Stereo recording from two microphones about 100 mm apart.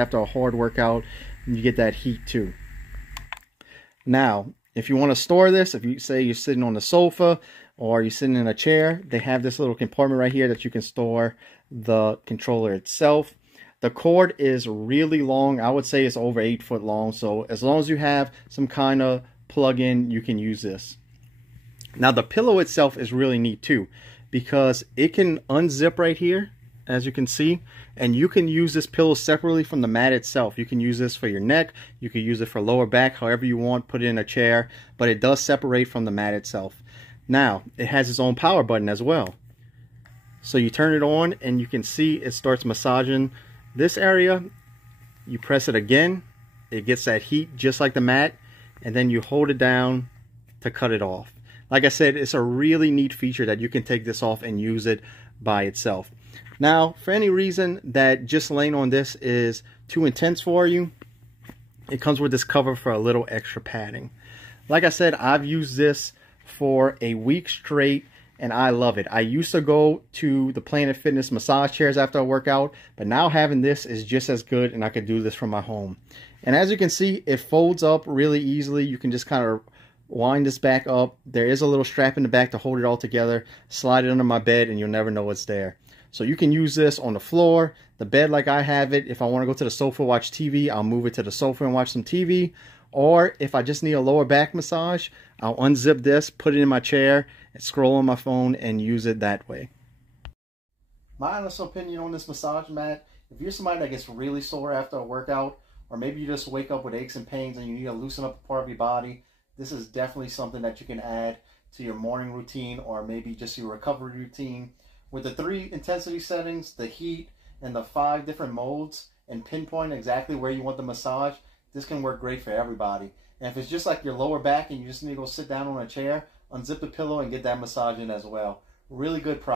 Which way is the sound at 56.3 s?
45° right (ahead or behind).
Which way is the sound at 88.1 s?
35° right (ahead or behind).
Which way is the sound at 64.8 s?
20° right (ahead or behind).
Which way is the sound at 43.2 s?
20° right (ahead or behind).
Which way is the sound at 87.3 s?
50° right (ahead or behind).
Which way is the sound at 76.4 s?
40° right (ahead or behind).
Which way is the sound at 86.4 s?
35° right (ahead or behind).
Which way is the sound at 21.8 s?
25° right (ahead or behind).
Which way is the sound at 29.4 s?
45° right (ahead or behind).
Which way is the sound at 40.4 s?
25° right (ahead or behind).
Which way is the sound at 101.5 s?
60° right (ahead or behind).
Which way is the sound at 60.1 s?
55° right (ahead or behind).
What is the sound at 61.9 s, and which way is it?
Speech, 25° right (ahead or behind).